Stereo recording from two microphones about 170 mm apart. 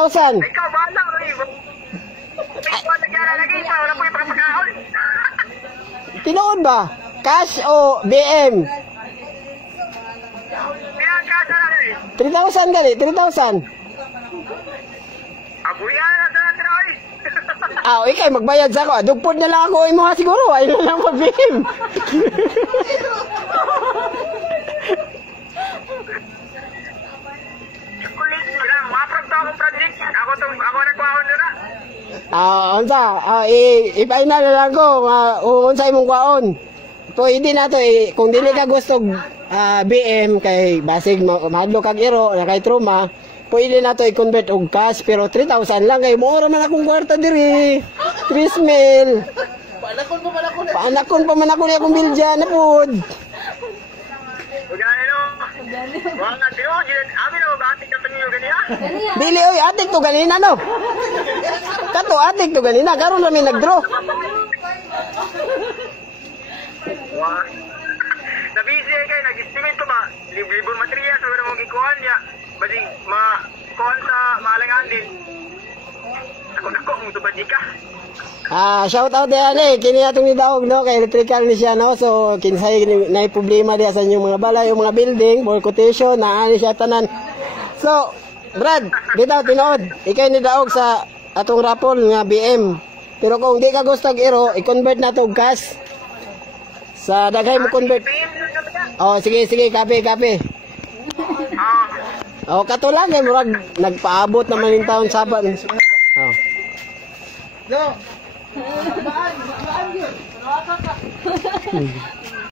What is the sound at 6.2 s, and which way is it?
Speech, 10° right (ahead or behind).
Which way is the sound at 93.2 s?
15° right (ahead or behind).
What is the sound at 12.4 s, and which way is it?
Speech, 40° right (ahead or behind).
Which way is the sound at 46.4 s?
65° right (ahead or behind).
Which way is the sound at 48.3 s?
30° right (ahead or behind).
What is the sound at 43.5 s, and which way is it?
Speech, 10° right (ahead or behind).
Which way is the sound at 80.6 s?
55° right (ahead or behind).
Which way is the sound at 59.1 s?
10° right (ahead or behind).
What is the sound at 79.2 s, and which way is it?
Speech, 10° right (ahead or behind).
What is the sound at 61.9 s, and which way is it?
A woman's voice, 10° right (ahead or behind).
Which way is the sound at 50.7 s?
20° right (ahead or behind).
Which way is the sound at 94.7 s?
35° right (ahead or behind).